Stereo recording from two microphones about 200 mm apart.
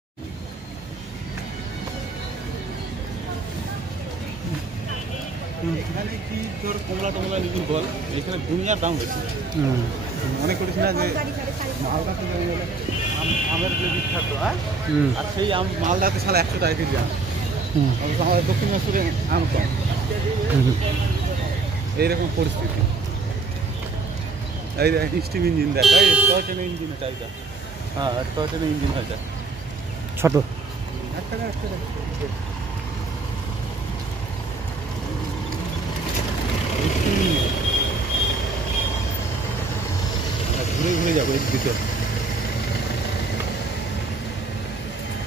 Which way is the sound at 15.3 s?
25° right (ahead or behind).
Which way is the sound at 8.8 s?
35° right (ahead or behind).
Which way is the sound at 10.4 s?
50° right (ahead or behind).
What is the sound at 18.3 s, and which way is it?
Speech, 45° right (ahead or behind).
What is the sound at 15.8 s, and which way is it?
Speech, 45° right (ahead or behind).